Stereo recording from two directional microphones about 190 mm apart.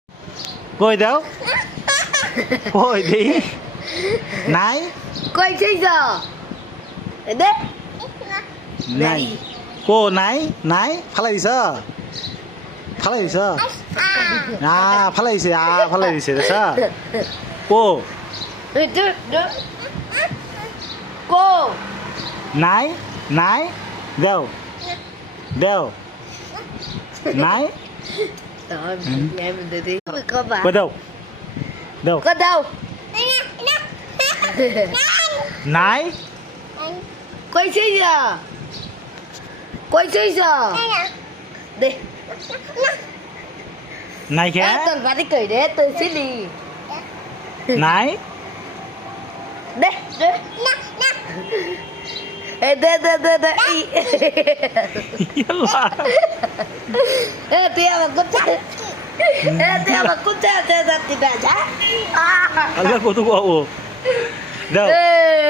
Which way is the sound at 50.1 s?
25° right (ahead or behind).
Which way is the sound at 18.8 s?
35° right (ahead or behind).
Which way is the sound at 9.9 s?
Centre (ahead or behind).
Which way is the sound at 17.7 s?
Centre (ahead or behind).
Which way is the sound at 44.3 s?
5° left (ahead or behind).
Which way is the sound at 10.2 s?
15° left (ahead or behind).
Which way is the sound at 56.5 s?
10° right (ahead or behind).